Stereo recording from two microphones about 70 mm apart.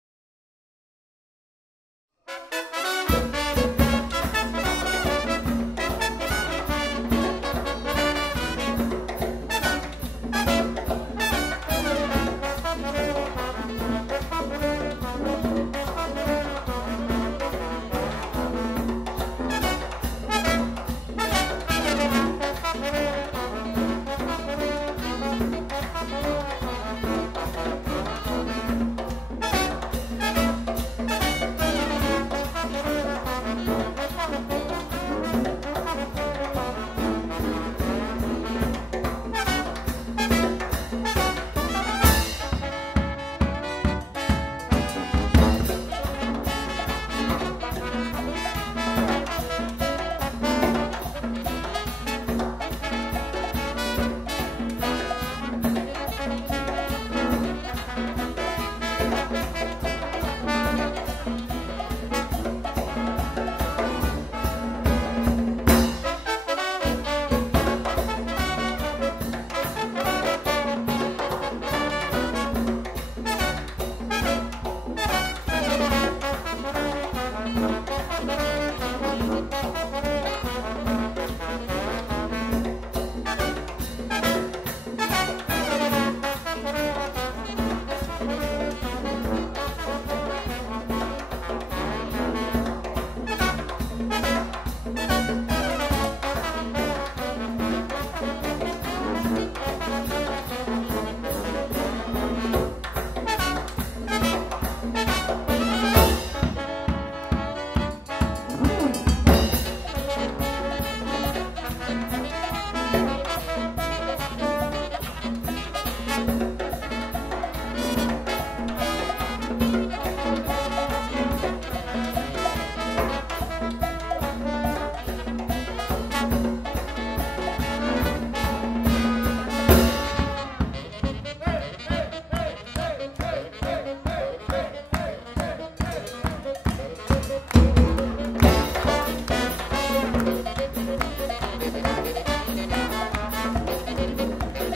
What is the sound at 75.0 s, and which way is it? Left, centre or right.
Music, centre.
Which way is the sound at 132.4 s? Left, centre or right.
Right.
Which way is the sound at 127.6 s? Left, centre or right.
Centre.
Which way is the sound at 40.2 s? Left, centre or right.
Centre.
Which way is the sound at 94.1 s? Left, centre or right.
Centre.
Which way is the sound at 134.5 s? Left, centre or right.
Right.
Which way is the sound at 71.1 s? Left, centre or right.
Centre.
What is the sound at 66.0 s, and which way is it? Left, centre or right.
Music, centre.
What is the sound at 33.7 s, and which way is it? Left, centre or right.
Brass instrument, centre.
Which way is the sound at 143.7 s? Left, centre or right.
Centre.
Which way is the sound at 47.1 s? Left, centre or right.
Centre.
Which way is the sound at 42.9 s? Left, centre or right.
Centre.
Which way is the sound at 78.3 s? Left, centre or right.
Centre.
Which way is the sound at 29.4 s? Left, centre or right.
Centre.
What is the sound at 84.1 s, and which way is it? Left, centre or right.
Music, centre.